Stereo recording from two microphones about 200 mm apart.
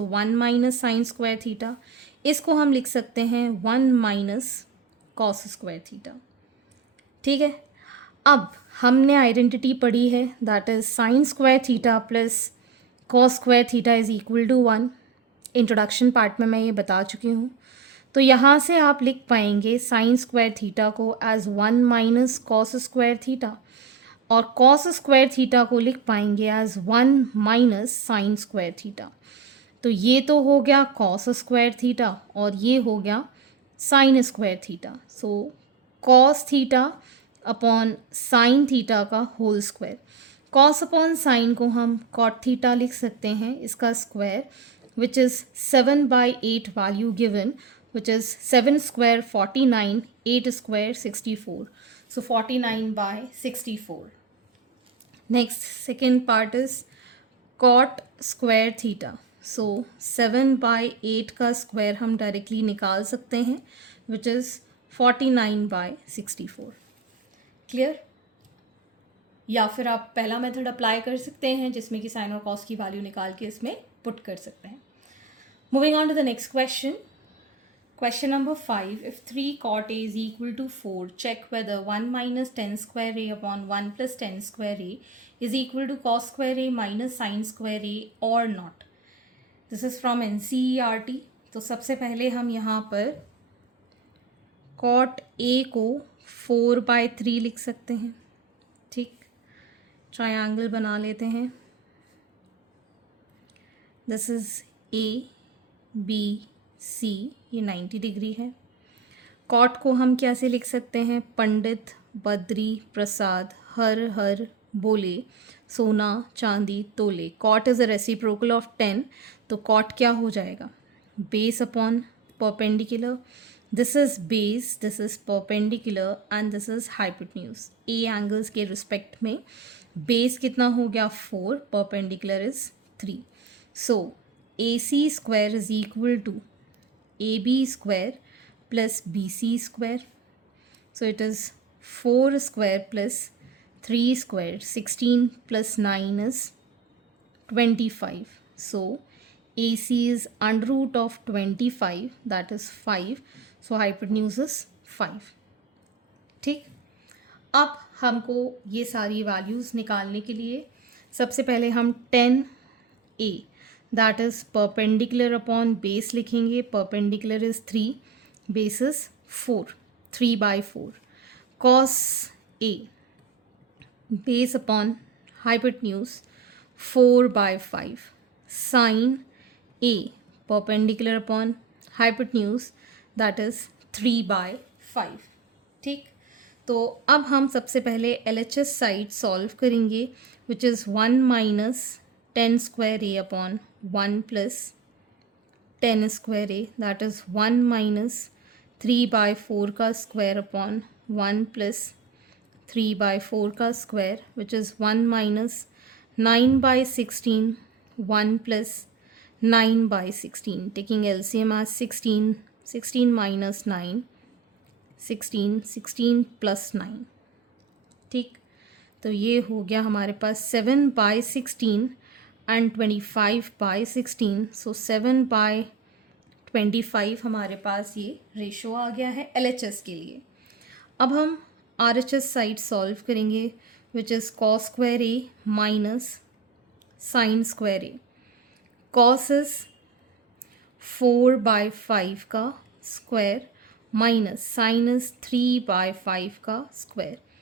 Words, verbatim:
One minus sine square theta, इसको हम लिख सकते हैं one minus cos square theta. ठीक है, अब हमने आइडेंटिटी पढ़ी है, that is sine square theta plus cos square theta is equal to one. Introduction part में मैं ये बता चुकी हूँ। तो यहाँ से आप लिख पाएंगे साइन स्क्वायर थीटा को as one minus cos square theta, और कॉस स्क्वायर थीटा को लिख पाएंगे as one minus sine square theta. तो ये तो हो गया कॉस स्क्वायर थीटा और ये हो गया sine square theta. So cos theta upon sine theta का whole square. Cos upon sine को हम कॉट थीटा लिख सकते हैं, इसका square, which is seven by eight value given, which is seven square forty-nine, eight square sixty-four. So forty-nine by sixty-four. Next, second part is cot square theta. So seven by eight का square हम directly निकाल सकते हैं, which is forty-nine by sixty-four. Clear? या फिर आप पहला method apply कर सकते हैं जिसमें कि साइन और कॉस की वैल्यू निकाल के इसमें पुट कर सकते हैं। Moving on to the next question. Question number five, if three cot A is equal to four, check whether one minus ten square A upon one plus ten square A is equal to cos square A minus sin square A or not. This is from N C E R T. तो सबसे पहले हम यहाँ पर cot A को four by three लिख सकते हैं। ठीक, ट्रायंगल बना लेते हैं। This is A, B, C, ये नाइन्टी डिग्री है। कॉट को हम कैसे लिख सकते हैं? पंडित, बद्री, प्रसाद, हर हर बोले, सोना चांदी तोले। Cot is a reciprocal of ten, तो कॉट क्या हो जाएगा? Base upon perpendicular. This is base, this is perpendicular and this is hypotenuse. A angles के रिस्पेक्ट में बेस कितना हो गया? Four, perpendicular is three. So A C square is equal to A B square plus B C square. So it is four square plus three square. sixteen plus nine is twenty-five. So A C is under root of twenty-five, that is five. So hypotenuse is five. ठीक, अब हमको ये सारी values निकालने के लिए सबसे पहले हम ten A that is perpendicular upon base लिखेंगे। perpendicular is three, base is four, three by four. cos A, base upon hypotenuse, four by five. sin A, perpendicular upon hypotenuse, that is three by five. ठीक, तो अब हम सबसे पहले L H S side solve करेंगे, which is one minus ten square A upon one plus ten square A, that is one minus three by four का square upon one plus three by four का square, which is one minus nine by sixteen, one plus nine by sixteen. Taking L C M as sixteen, sixteen minus nine, sixteen, sixteen plus nine. ठीक, तो ये हो गया हमारे पास seven by sixteen and twenty-five by sixteen. So seven by twenty-five हमारे पास ये ratio आ गया है L H S के लिए। अब हम R H S side solve करेंगे, which is cos square A minus sin square A. cos is four by five का square minus sin is three by five का स्क्वायर।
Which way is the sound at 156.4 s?
55° right (ahead or behind).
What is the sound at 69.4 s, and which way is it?
Speech, 40° right (ahead or behind).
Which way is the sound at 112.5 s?
55° right (ahead or behind).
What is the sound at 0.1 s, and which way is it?
Speech, 60° right (ahead or behind).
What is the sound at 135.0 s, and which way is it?
A woman's voice, 55° right (ahead or behind).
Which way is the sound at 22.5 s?
55° right (ahead or behind).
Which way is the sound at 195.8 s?
50° right (ahead or behind).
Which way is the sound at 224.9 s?
50° right (ahead or behind).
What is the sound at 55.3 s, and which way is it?
A woman's voice, 60° right (ahead or behind).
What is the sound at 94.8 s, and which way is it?
A woman's voice, 55° right (ahead or behind).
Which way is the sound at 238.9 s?
45° right (ahead or behind).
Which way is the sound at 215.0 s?
45° right (ahead or behind).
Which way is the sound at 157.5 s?
50° right (ahead or behind).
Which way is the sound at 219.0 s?
50° right (ahead or behind).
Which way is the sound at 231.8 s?
45° right (ahead or behind).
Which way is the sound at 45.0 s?
55° right (ahead or behind).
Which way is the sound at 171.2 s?
55° right (ahead or behind).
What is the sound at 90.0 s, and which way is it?
Speech, 45° right (ahead or behind).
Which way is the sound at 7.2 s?
60° right (ahead or behind).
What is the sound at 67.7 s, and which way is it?
A woman's voice, 40° right (ahead or behind).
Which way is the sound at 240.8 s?
45° right (ahead or behind).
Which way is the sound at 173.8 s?
50° right (ahead or behind).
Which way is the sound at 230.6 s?
50° right (ahead or behind).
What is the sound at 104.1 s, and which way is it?
A woman's voice, 55° right (ahead or behind).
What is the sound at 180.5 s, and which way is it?
A woman's voice, 55° right (ahead or behind).